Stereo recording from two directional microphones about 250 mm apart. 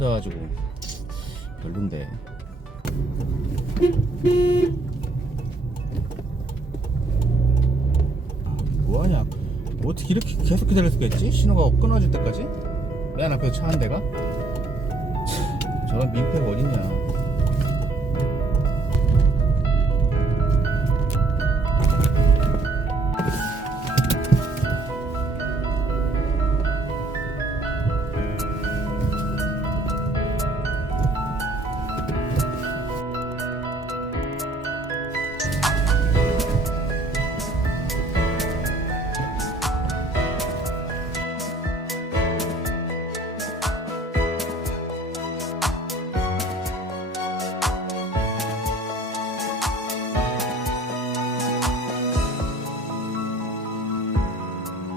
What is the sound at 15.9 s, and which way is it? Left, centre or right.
Speech, right.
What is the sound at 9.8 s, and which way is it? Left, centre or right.
Speech, right.